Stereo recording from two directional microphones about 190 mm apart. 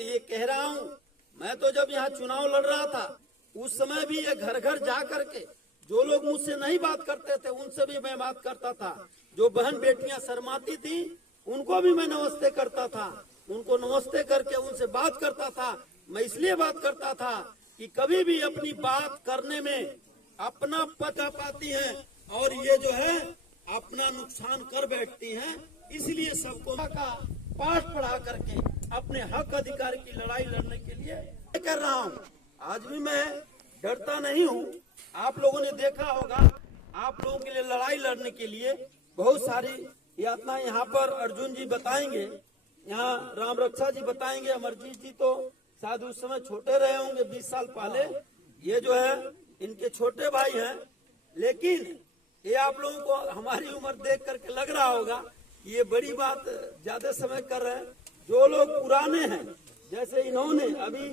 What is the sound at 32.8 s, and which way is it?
A man's voice, 10° right (ahead or behind).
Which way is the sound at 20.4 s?
Centre (ahead or behind).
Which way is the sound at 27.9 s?
55° right (ahead or behind).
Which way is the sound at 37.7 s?
5° left (ahead or behind).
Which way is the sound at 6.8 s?
5° left (ahead or behind).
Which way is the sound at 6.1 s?
35° right (ahead or behind).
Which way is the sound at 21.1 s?
55° left (ahead or behind).